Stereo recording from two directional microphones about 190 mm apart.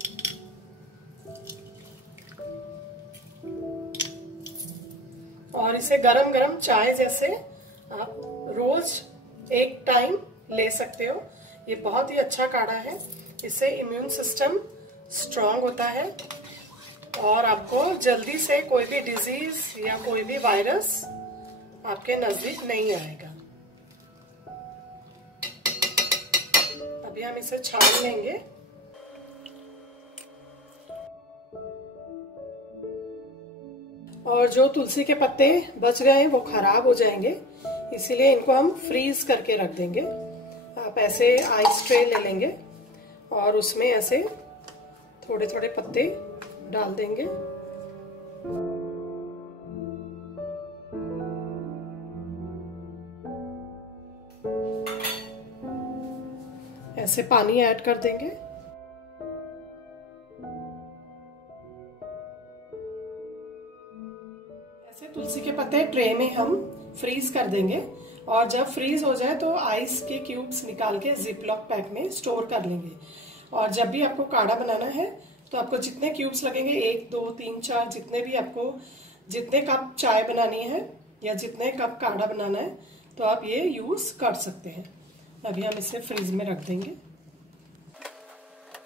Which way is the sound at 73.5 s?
35° right (ahead or behind).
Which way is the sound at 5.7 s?
40° right (ahead or behind).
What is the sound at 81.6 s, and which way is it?
A woman's voice, 35° right (ahead or behind).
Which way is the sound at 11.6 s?
40° right (ahead or behind).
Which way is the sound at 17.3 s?
45° right (ahead or behind).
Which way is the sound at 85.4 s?
30° right (ahead or behind).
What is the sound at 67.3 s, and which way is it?
A woman's voice, 35° right (ahead or behind).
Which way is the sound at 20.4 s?
45° right (ahead or behind).